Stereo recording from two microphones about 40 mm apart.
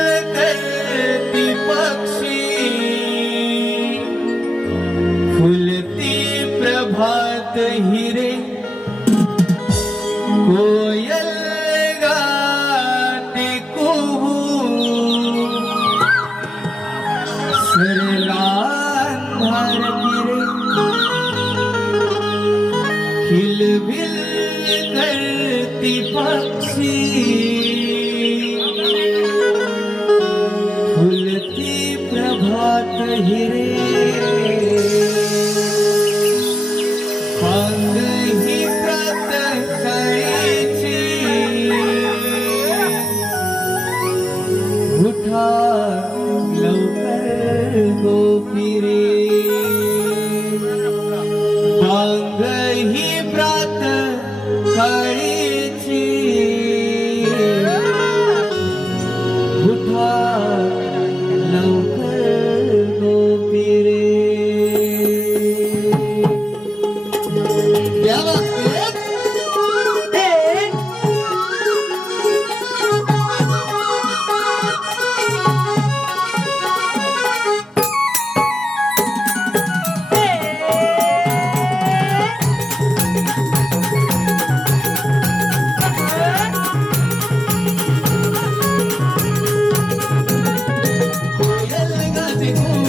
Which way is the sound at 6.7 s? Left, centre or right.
Centre.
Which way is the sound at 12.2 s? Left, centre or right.
Centre.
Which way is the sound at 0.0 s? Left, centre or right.
Centre.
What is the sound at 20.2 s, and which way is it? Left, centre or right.
Music, centre.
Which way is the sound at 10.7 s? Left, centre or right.
Centre.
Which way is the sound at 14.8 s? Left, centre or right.
Centre.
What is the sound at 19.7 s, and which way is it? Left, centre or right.
Music, centre.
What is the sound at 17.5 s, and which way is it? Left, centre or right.
Music, centre.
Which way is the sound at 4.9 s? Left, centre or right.
Centre.